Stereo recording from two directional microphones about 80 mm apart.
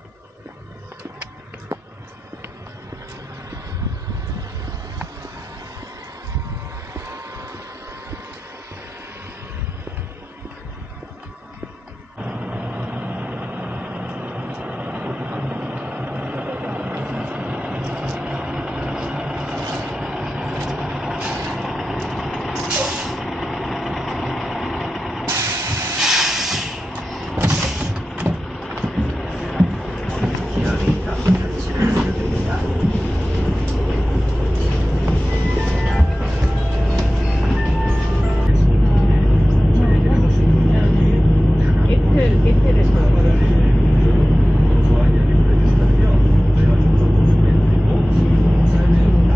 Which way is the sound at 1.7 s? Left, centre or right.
Right.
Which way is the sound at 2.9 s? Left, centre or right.
Right.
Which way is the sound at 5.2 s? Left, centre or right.
Right.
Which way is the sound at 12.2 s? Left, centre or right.
Centre.